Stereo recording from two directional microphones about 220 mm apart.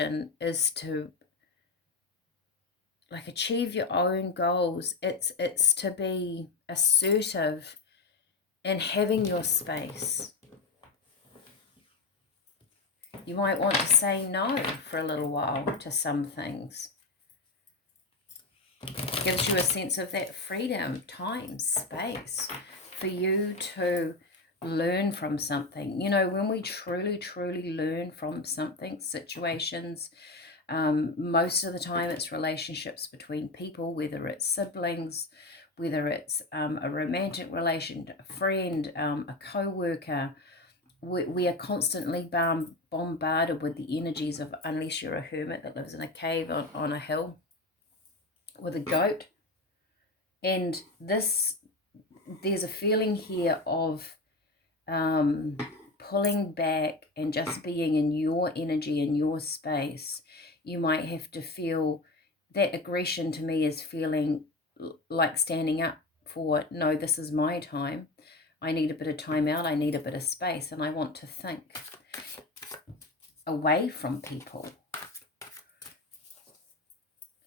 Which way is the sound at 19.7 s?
50° left (ahead or behind).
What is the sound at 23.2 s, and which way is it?
Speech, 50° left (ahead or behind).